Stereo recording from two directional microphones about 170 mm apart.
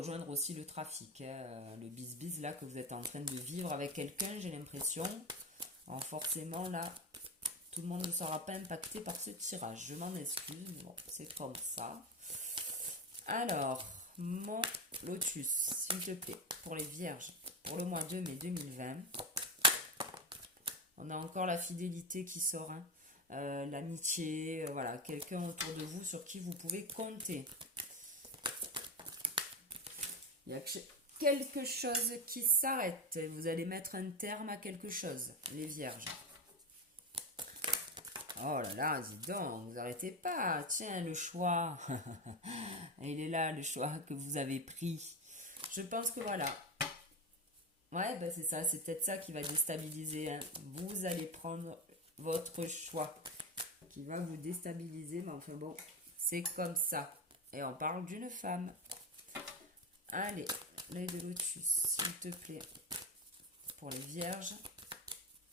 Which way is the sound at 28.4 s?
30° right (ahead or behind).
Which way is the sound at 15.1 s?
50° right (ahead or behind).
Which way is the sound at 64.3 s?
50° right (ahead or behind).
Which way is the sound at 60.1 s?
50° right (ahead or behind).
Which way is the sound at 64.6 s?
30° right (ahead or behind).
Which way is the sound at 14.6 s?
35° right (ahead or behind).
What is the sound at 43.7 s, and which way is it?
Speech, 45° right (ahead or behind).